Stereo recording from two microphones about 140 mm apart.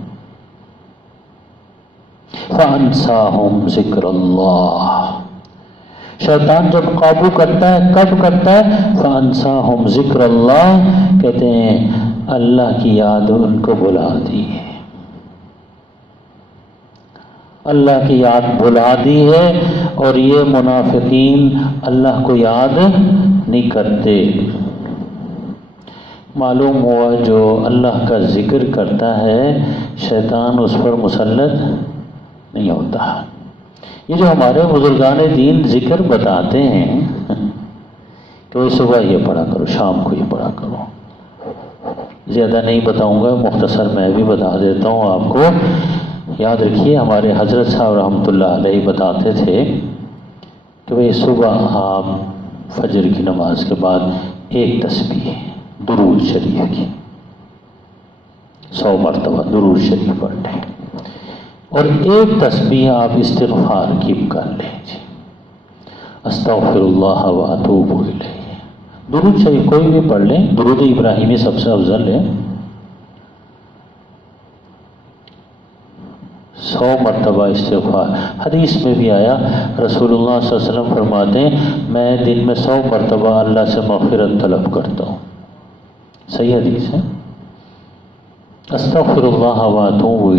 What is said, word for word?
फ़अन्साहुम ज़िक्रल्लाह। शैतान जब काबू करता है कब करता है? फ़अन्साहुम ज़िक्रल्लाह, कहते हैं अल्लाह की याद उनको भुला दी है, अल्लाह की याद भुला दी है। और ये मुनाफिकीन अल्लाह को याद नहीं करते। मालूम हुआ जो अल्लाह का जिक्र करता है शैतान उस पर मुसल्लत नहीं होता। ये जो हमारे बुजुर्गान दीन जिक्र बताते हैं कि सुबह ये पढ़ा करो, शाम को ये पढ़ा करो, ज़्यादा नहीं बताऊंगा, मुख्तसर मैं भी बता देता हूँ आपको। याद रखिए हमारे हज़रत साहब रहमतुल्लाह अलैहि बताते थे कि भाई सुबह आप फजर की नमाज के बाद एक तस्बीह दुरूद शरीफ की सौ मरतबा दुरूद शरीफ पढ़ लें और एक तस्बीह आप इस्तिग़फ़ार की कर लीजिए, अस्तग़फ़िरुल्लाह व अतूबु इलैह। दुरूद शरीफ कोई भी पढ़ लें, दुरूद इब्राहिमी सबसे अफजल है। सौ मरतबा इस्तिग़फ़ार। हदीस में भी आया रसूलुल्लाह सल्लल्लाहु अलैहि वसल्लम फरमाते हैं मैं दिन में सौ मरतबा अल्लाह से मग़फ़िरत तलब करता हूँ। सही हदीस है। अस्तग़फ़िरुल्लाह व अतूबु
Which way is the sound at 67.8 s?
45° left (ahead or behind).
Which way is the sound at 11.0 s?
50° left (ahead or behind).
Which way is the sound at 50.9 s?
40° left (ahead or behind).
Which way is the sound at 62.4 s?
45° left (ahead or behind).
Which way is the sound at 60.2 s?
45° left (ahead or behind).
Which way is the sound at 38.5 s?
40° left (ahead or behind).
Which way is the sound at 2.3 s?
35° left (ahead or behind).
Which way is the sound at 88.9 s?
45° left (ahead or behind).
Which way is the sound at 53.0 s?
45° left (ahead or behind).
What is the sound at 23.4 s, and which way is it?
A man's voice, 40° left (ahead or behind).